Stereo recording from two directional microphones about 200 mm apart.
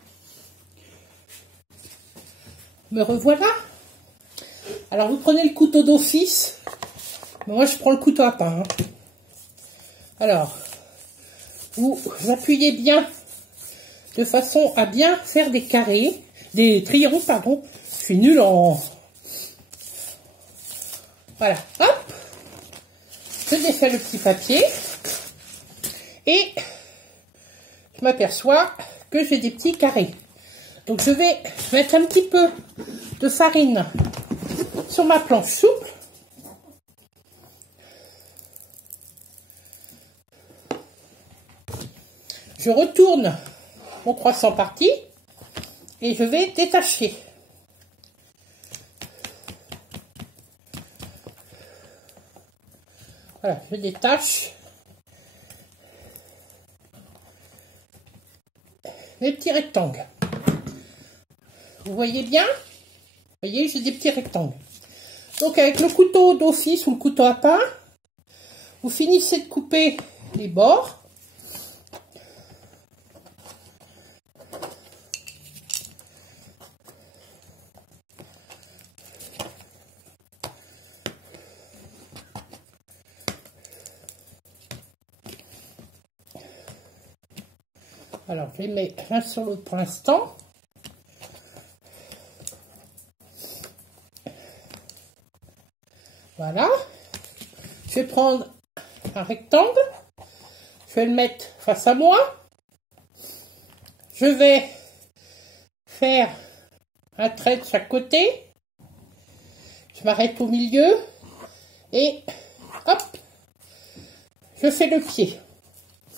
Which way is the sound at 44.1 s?
20° left (ahead or behind).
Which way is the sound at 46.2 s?
10° left (ahead or behind).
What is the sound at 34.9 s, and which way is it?
Speech, 20° right (ahead or behind).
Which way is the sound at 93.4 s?
15° right (ahead or behind).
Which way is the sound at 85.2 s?
25° right (ahead or behind).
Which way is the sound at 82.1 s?
20° right (ahead or behind).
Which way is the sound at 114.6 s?
20° right (ahead or behind).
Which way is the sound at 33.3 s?
20° right (ahead or behind).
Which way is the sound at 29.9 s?
15° left (ahead or behind).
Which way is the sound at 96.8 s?
20° right (ahead or behind).